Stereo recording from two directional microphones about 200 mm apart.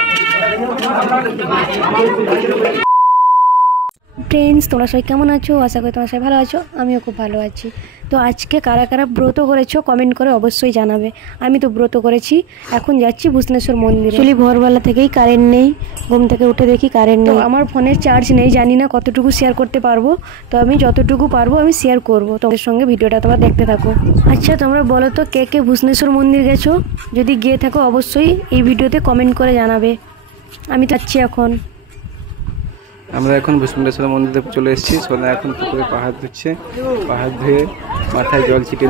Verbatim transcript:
Friends, তোমরা সবাই কেমন আছো? আশা করি তোমরা সবাই ভালো আছো, আমিও খুব ভালো আছি। তো আজকে কারা কারা ব্রত করেছো কমেন্ট করে অবশ্যই জানাবে। আমি তো ব্রত করেছি, এখন যাচ্ছি ভূষণেশ্বর মন্দিরে। চলি ভোরবেলা থেকেই কারেন্ট নেই, ঘুম থেকে উঠে দেখি কারেন্ট নেই। আমার ফোনের চার্জ নেই, জানি না কতটুকু শেয়ার করতে পারবো, তো আমি যতটুকু পারবো আমি শেয়ার করবো। তোমাদের সঙ্গে ভিডিওটা তোমরা দেখতে থাকো। আচ্ছা, তোমরা বলো তো কে কে ভূষণেশ্বর মন্দির গেছো? যদি গিয়ে থাকো অবশ্যই এই ভিডিওতে কমেন্ট করে জানাবে। আমি যাচ্ছি এখন। আমরা এখন ভূষণেশ্বর মন্দিরে চলে এসেছি। সোনা এখন পুকুরে পাহাড় ধুচ্ছে, পাহাড় ধুয়ে মাথায় জল ছিটিয়ে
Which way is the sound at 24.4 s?
55° right (ahead or behind).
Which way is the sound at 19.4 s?
50° right (ahead or behind).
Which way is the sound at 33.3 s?
45° right (ahead or behind).